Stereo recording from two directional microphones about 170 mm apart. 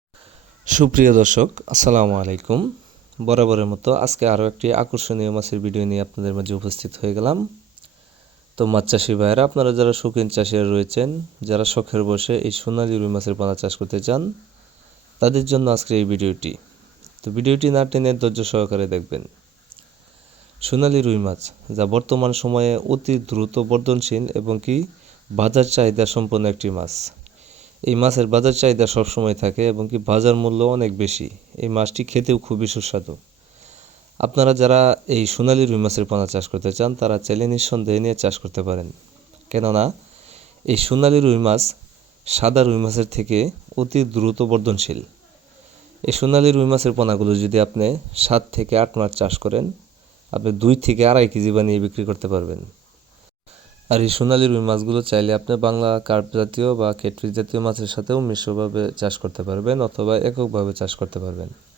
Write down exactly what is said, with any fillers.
সুপ্রিয় দর্শক, আসসালামু আলাইকুম। বরাবরের মতো আজকে আরও একটি আকর্ষণীয় মাছের ভিডিও নিয়ে আপনাদের মাঝে উপস্থিত হয়ে গেলাম। তো মাছ চাষি ভাইয়েরা, আপনারা যারা শৌখিন চাষিরা রয়েছেন, যারা শখের বসে এই সোনালী রুই মাছের পোনা চাষ করতে চান, তাদের জন্য আজকে এই ভিডিওটি। তো ভিডিওটি না টেনে ধৈর্য সহকারে দেখবেন। সোনালী রুই মাছ, যা বর্তমান সময়ে অতি দ্রুত বর্ধনশীল এবং কি বাজার চাহিদা সম্পন্ন একটি মাছ। এই মাছের বাজার চাহিদা সবসময় থাকে এবং কি বাজার মূল্য অনেক বেশি। এই মাছটি খেতেও খুবই সুস্বাদু। আপনারা যারা এই সোনালী রুই মাছের পোনা চাষ করতে চান, তারা চাইলে নিঃসন্দেহে নিয়ে চাষ করতে পারেন। কেননা এই সোনালী রুই মাছ সাদা রুই মাছের থেকে অতি দ্রুত বর্ধনশীল। এই সোনালী রুই মাছের পোনাগুলো যদি আপনি সাত থেকে আট মাস চাষ করেন, আপনি দুই থেকে আড়াই কেজি বানিয়ে বিক্রি করতে পারবেন। আর এই সোনালী রুই মাছগুলো চাইলে আপনি বাংলা কার্প জাতীয় বা কেটফিশ জাতীয় মাছের সাথেও মিশ্রভাবে চাষ করতে পারবেন, অথবা এককভাবে চাষ করতে পারবেন।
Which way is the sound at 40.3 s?
35° right (ahead or behind).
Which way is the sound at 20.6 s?
35° right (ahead or behind).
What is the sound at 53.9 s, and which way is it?
Speech, 35° right (ahead or behind).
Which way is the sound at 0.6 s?
50° right (ahead or behind).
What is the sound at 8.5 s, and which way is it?
Speech, 35° right (ahead or behind).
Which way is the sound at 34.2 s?
40° right (ahead or behind).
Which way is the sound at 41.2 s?
35° right (ahead or behind).